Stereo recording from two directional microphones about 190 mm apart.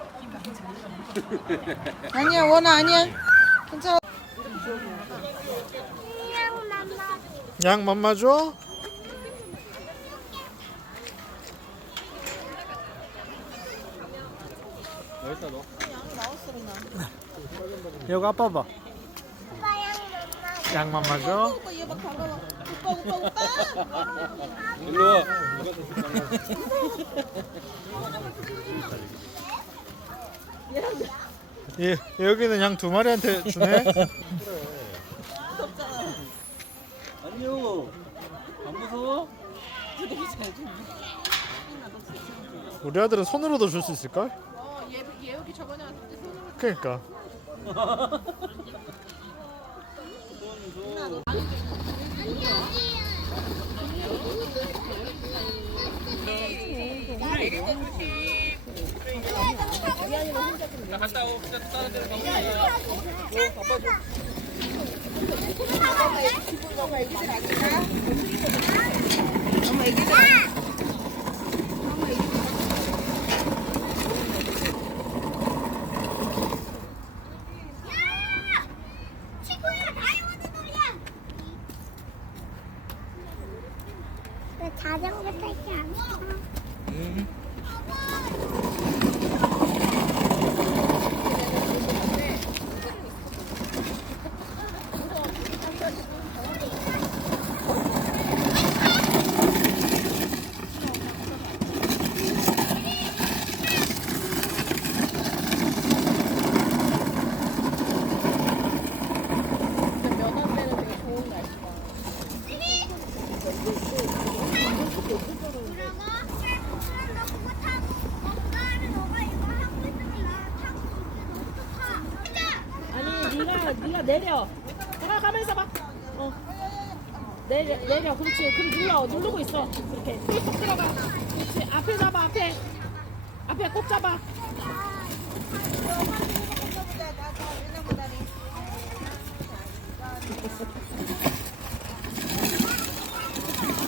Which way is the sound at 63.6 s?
40° right (ahead or behind).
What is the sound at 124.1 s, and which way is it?
Speech, 40° left (ahead or behind).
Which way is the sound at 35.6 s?
25° right (ahead or behind).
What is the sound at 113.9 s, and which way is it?
Vehicle, 10° right (ahead or behind).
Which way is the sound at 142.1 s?
30° right (ahead or behind).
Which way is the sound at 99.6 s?
20° right (ahead or behind).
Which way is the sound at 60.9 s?
65° right (ahead or behind).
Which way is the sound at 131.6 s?
45° left (ahead or behind).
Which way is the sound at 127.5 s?
45° left (ahead or behind).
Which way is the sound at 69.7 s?
60° right (ahead or behind).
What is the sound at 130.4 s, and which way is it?
Speech, 40° right (ahead or behind).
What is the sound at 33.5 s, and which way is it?
Speech, 40° right (ahead or behind).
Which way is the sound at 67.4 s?
65° right (ahead or behind).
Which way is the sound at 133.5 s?
40° left (ahead or behind).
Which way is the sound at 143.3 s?
30° right (ahead or behind).